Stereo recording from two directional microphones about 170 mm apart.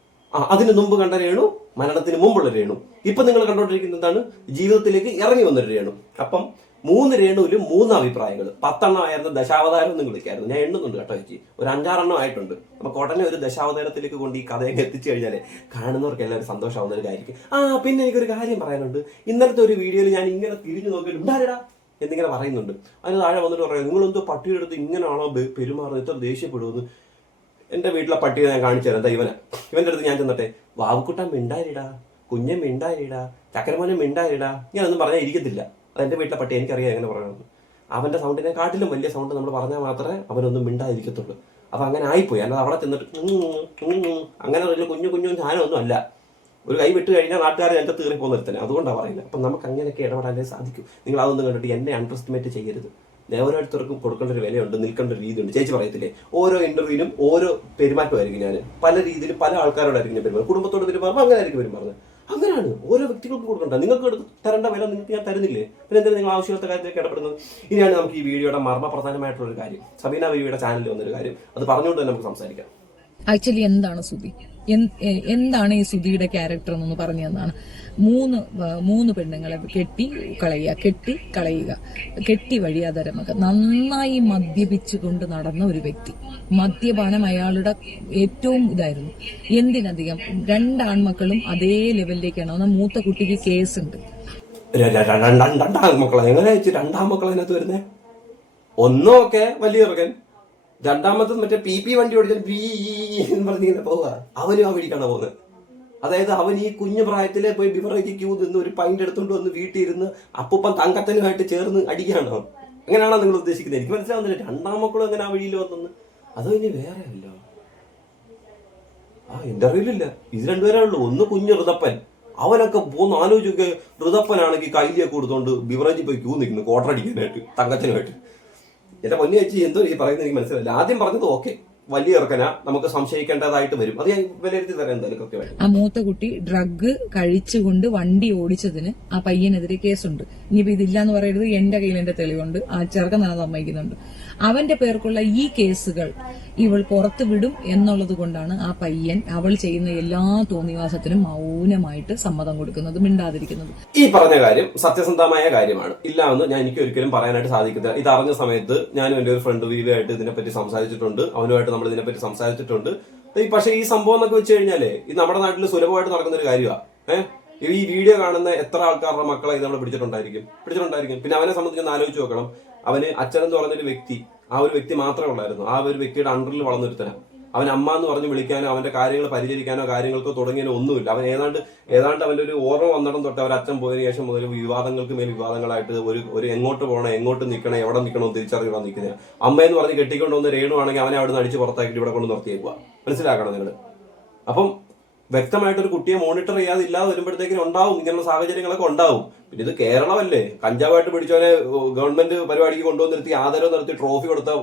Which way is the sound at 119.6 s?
15° left (ahead or behind).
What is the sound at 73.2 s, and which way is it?
A man's voice, centre (ahead or behind).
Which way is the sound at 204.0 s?
25° left (ahead or behind).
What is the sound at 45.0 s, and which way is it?
Speech, 20° left (ahead or behind).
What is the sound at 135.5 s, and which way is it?
Speech, centre (ahead or behind).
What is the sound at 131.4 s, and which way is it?
Speech, 20° left (ahead or behind).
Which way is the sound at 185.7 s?
20° left (ahead or behind).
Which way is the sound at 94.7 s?
20° left (ahead or behind).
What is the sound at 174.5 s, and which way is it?
A man's voice, 20° left (ahead or behind).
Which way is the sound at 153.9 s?
20° left (ahead or behind).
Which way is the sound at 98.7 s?
20° left (ahead or behind).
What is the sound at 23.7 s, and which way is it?
Speech, 15° left (ahead or behind).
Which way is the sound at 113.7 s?
15° left (ahead or behind).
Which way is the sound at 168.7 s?
20° left (ahead or behind).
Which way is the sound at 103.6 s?
15° left (ahead or behind).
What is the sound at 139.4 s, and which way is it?
Speech, centre (ahead or behind).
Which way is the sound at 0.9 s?
20° left (ahead or behind).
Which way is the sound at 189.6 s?
20° left (ahead or behind).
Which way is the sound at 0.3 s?
20° left (ahead or behind).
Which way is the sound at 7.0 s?
15° left (ahead or behind).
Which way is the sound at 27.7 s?
20° left (ahead or behind).